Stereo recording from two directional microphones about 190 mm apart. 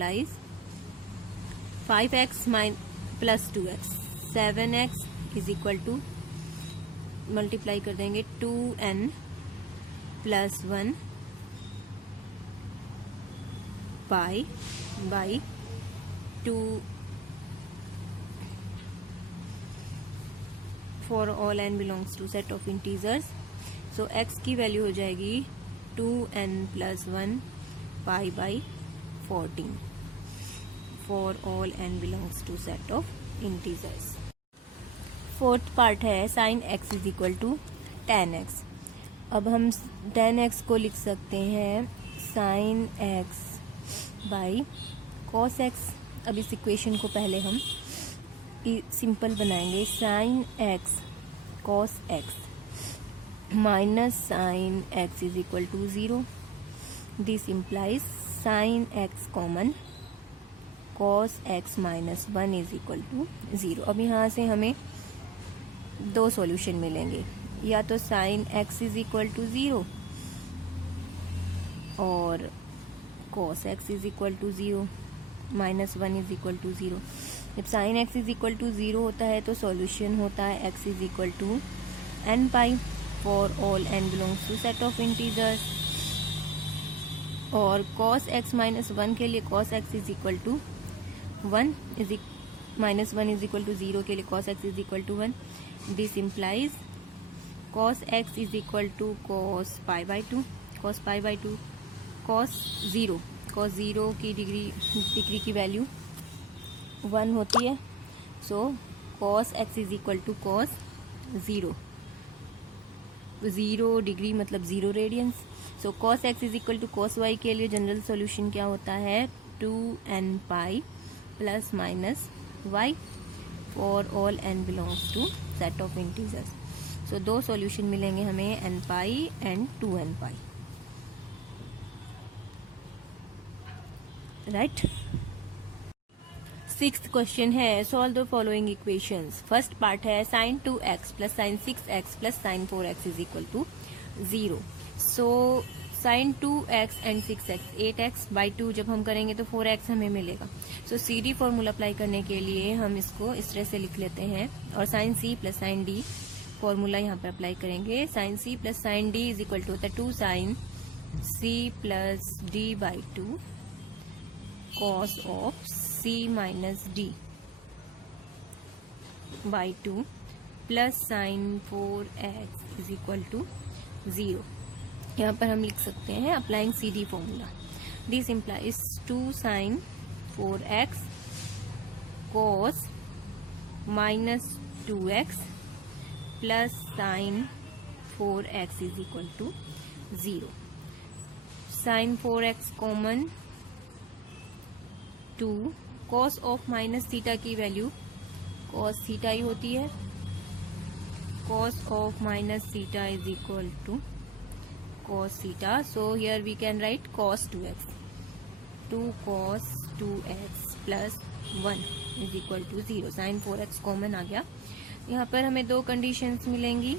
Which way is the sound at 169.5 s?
55° right (ahead or behind).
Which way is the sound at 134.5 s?
45° right (ahead or behind).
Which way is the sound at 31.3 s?
40° right (ahead or behind).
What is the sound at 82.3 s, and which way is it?
Speech, 40° right (ahead or behind).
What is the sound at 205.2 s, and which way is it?
Speech, 50° right (ahead or behind).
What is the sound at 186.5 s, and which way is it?
A woman's voice, 45° right (ahead or behind).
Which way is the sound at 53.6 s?
40° right (ahead or behind).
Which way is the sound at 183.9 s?
45° right (ahead or behind).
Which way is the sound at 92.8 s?
40° right (ahead or behind).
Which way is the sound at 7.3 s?
45° right (ahead or behind).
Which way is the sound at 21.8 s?
45° right (ahead or behind).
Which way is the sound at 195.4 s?
45° right (ahead or behind).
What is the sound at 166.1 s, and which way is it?
A woman's voice, 50° right (ahead or behind).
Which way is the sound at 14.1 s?
40° right (ahead or behind).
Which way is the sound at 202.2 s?
50° right (ahead or behind).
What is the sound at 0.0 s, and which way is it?
Speech, 45° right (ahead or behind).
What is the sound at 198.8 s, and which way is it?
A woman's voice, 40° right (ahead or behind).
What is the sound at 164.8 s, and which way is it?
A woman's voice, 50° right (ahead or behind).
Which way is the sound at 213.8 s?
50° right (ahead or behind).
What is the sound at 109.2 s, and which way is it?
Speech, 30° right (ahead or behind).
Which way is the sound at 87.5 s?
40° right (ahead or behind).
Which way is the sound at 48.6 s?
40° right (ahead or behind).